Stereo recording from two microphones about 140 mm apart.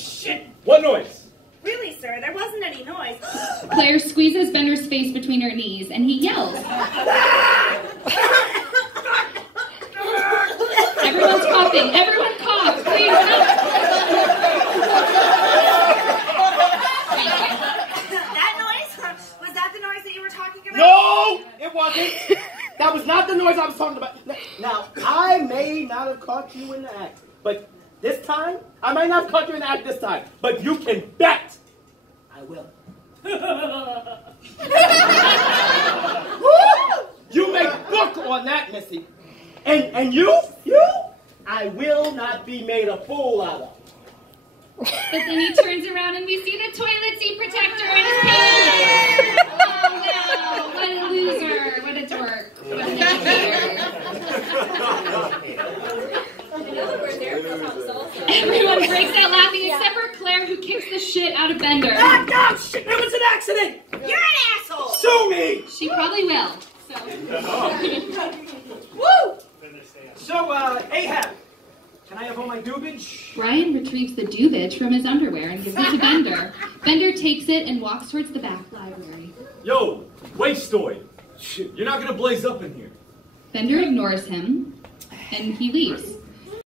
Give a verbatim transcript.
Shit! What noise? Really, sir, there wasn't any noise. Claire squeezes Bender's face between her knees, and he yells. Everyone's coughing. Everyone cough. Please, no. That noise? Was that the noise that you were talking about? No, it wasn't. That was not the noise I was talking about. Now, I may not have caught you in the act, but this time, I might not have caught you in the act this time, but you can bet I will. You make book on that, Missy. And and you, you, I will not be made a fool out of. But then he turns around and we see the toilet seat protector in his hand. Oh no, what a loser, what a dork. What a Everyone breaks out laughing except for Claire, who kicks the shit out of Bender. Ah, no, shit, it was an accident. You're an asshole. Sue me. She probably will. So. Woo! So, uh, Ahab, can I have all my dubage? Brian retrieves the dubage from his underwear and gives it to Bender. Bender takes it and walks towards the back library. Yo, Wastoid, you're not gonna blaze up in here. Bender ignores him, and he leaves.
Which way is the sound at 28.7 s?
15° right (ahead or behind).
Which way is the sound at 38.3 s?
30° right (ahead or behind).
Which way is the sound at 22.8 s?
45° right (ahead or behind).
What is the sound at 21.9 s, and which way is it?
Speech, 10° left (ahead or behind).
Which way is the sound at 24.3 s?
5° right (ahead or behind).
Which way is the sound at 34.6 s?
90° left.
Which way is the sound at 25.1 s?
20° right (ahead or behind).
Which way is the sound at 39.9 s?
10° right (ahead or behind).